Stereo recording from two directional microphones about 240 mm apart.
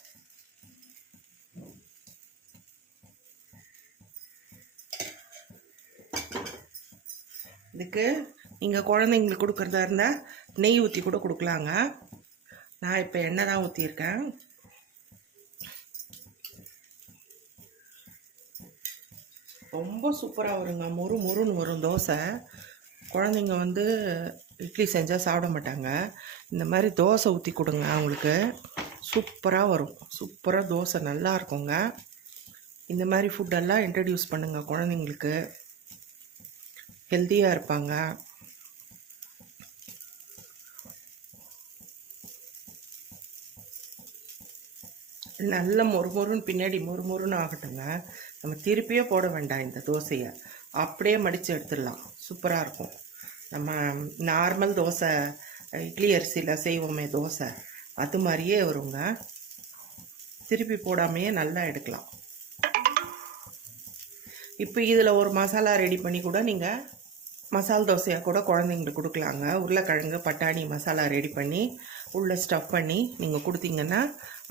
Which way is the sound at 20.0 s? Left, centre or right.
Right.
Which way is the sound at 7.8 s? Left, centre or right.
Right.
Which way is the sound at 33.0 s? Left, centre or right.
Right.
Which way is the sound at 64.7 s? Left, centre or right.
Right.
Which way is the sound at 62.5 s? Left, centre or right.
Right.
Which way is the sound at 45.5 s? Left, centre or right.
Right.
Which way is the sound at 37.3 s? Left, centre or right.
Right.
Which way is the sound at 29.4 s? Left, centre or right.
Right.